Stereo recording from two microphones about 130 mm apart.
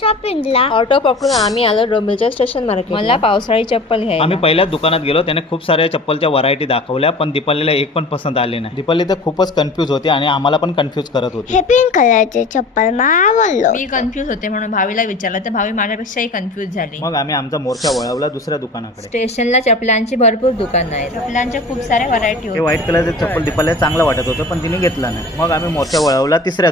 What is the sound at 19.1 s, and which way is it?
A woman's voice, 60° left (ahead or behind).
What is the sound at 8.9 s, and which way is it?
A man's voice, 35° left (ahead or behind).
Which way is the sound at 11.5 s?
70° left (ahead or behind).